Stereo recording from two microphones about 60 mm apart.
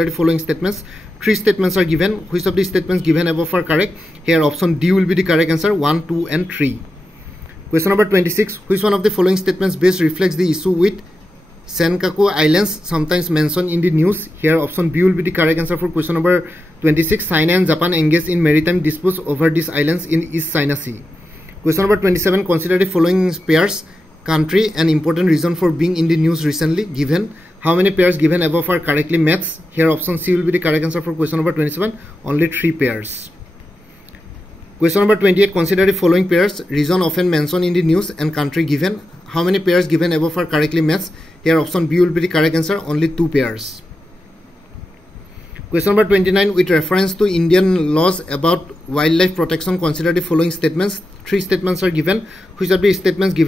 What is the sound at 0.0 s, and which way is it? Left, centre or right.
A man's voice, centre.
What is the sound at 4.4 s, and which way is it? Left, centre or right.
A man's voice, centre.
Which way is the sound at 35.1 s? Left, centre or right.
Right.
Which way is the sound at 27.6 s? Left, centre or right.
Right.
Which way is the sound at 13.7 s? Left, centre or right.
Right.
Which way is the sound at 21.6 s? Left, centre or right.
Right.